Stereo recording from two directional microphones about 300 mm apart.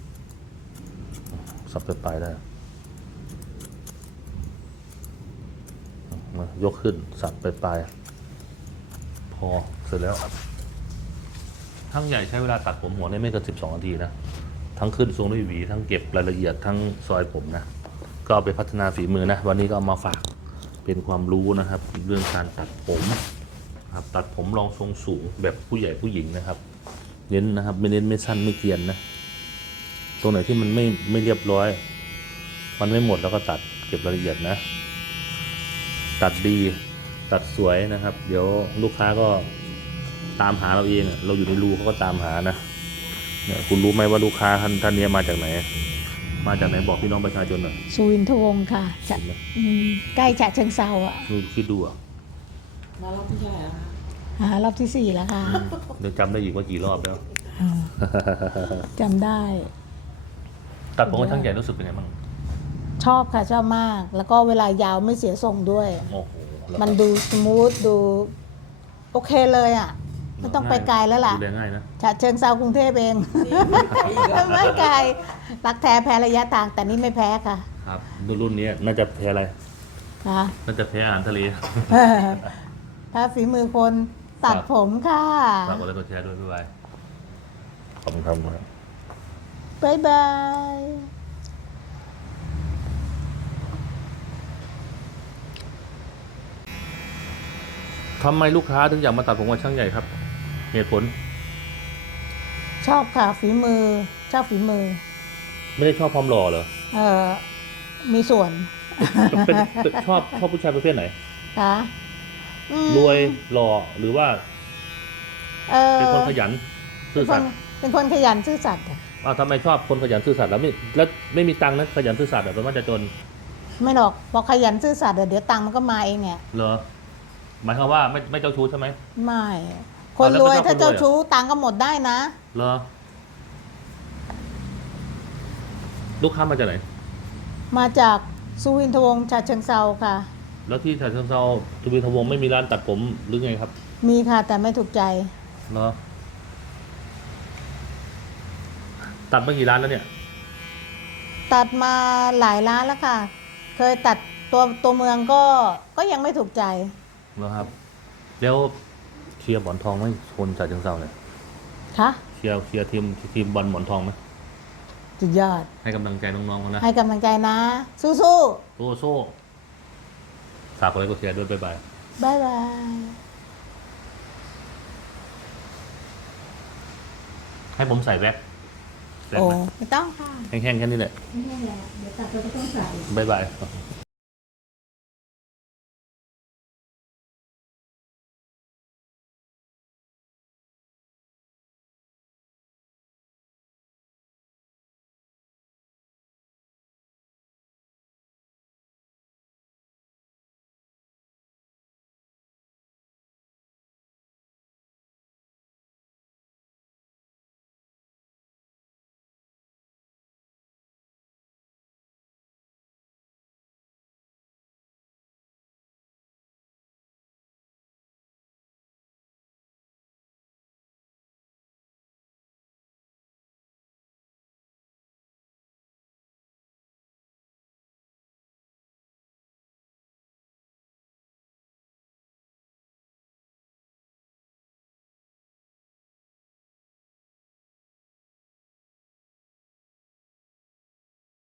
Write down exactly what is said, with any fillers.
สับไปได้ยกขึ้นสับไปปลายพอเสร็จแล้วทั้งใหญ่ใช้เวลาตัดผมหัวเนี่ยไม่เกินสิบสองนาทีนะทั้งขึ้นทรงด้วยหวีทั้งเก็บรายละเอียดทั้งซอยผมนะก็เอาไปพัฒนาฝีมือนะวันนี้ก็เอามาฝากเป็นความรู้นะครับเรื่องการตัดผมครับตัดผมรองทรงสูงแบบผู้ใหญ่ผู้หญิงนะครับเน้นนะครับไม่เน้นไม่สั้นไม่เกรียนนะตรงไหนที่มันไม่ไม่เรียบร้อยมันไม่หมดแล้วก็ตัดเก็บรายละเอียดนะตัดดีตัดสวยนะครับเดี๋ยวลูกค้าก็ตามหาเราเองเราอยู่ในรูเขาก็ตามหานะเนี่ยคุณรู้ไหมว่าลูกค้าท่านท่านนี้มาจากไหนมาจากไหนบอกพี่น้องประชาชนหน่อยสุวินทวงศ์ค่ะใกล้ฉะเชิงเทราอ่ะคิดดูอ่ะมารอบที่เท่าไหร่แล้วคะหารอบที่สี่แล้วค่ะเดี๋ยวจำได้อีกว่ากี่รอบแล้วจำได้ตัดผมกับช่างใหญ่รู้สึกเป็นไงบ้างชอบค่ะชอบมากแล้วก็เวลายาวไม่เสียทรงด้วยมันดูสมูทดูโอเคเลยอ่ะไม่ต้องไปไกลแล้วล่ะดูง่ายนะฉะเชิงเทรากรุงเทพเองไม่ไกลรักแท้แพ้ระยะทางแต่นี่ไม่แพ้ค่ะครับรุ่นนี้น่าจะแพ้อะไรนะน่าจะแพ้อาหารทะเลถ้าฝีมือคนตัดผมค่ะฝากกดไลค์กดแชร์ด้วยบ๊ายบายขอบคุณครับบ๊ายบายทำไมลูกค้าถึงอยากมาตัดผมกับช่างใหญ่ครับเหตุผลชอบค่ะฝีมือชอบฝีมือไม่ได้ชอบความหล่อเหรอเออมีส่วนเป็นชอบชอบผู้ชายประเภทไหนคะรวยหล่อหรือว่าเป็นคนขยันซื่อสัตย์เป็นคนขยันซื่อสัตย์อ้าวทำไมชอบคนขยันซื่อสัตย์แล้วไม่แล้วไม่มีตังค์นะขยันซื่อสัตย์แต่ว่าจะจนไม่หรอกพอขยันซื่อสัตย์เดี๋ยวตังค์มันก็มาเองเนี่ยเหรอหมายความว่าไม่ไม่เจ้าชู้ใช่ไหมไม่คนรวยถ้าเจ้าชู้ตังค์ก็หมดได้นะเหรอลูกค้ามาจากไหนมาจากสุวินทวงศ์ฉะเชิงเทราค่ะแล้วที่ฉะเชิงเทราสุวินทวงศ์ไม่มีร้านตัดผมหรือไงครับมีค่ะแต่ไม่ถูกใจเหรอตัดมากี่ร้านแล้วเนี่ยตัดมาหลายร้านแล้วค่ะเคยตัดตัวตัวเมืองก็ก็ยังไม่ถูกใจแล้วครับแล้วเชียร์บอลทองไหมคนฉะเชิงเทราเนี่ยคะเชียร์เชียร์ทีมทีมบอลหมอนทองไหมสุดยอดให้กำลังใจน้องๆเขานะให้กำลังใจนะสู้สู้สู้สู้ฝากกดไลค์กดแชร์ด้วยบ๊ายบายบ๊ายบายให้ผมใส่แว็กโอ้ไม่ต้องค่ะแห้งๆแค่นี้แหละแห้งๆแหละเดี๋ยวตัดตัวก็ต้องใส่บ๊ายบาย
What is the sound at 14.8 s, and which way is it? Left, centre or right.
Speech, centre.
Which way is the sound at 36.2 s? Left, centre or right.
Centre.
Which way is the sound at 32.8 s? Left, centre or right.
Centre.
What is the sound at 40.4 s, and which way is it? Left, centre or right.
Speech, right.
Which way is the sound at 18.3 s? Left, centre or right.
Centre.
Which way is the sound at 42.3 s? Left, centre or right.
Centre.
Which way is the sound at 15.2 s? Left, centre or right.
Right.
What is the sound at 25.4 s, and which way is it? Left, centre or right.
Speech, right.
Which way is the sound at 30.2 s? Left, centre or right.
Centre.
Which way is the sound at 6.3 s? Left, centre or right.
Centre.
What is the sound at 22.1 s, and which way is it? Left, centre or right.
Speech, right.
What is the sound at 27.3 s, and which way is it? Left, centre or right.
Speech, centre.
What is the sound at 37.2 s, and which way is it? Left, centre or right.
Speech, right.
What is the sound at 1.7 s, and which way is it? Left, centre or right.
Speech, centre.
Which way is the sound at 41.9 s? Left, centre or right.
Centre.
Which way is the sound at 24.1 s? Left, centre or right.
Right.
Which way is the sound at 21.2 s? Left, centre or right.
Right.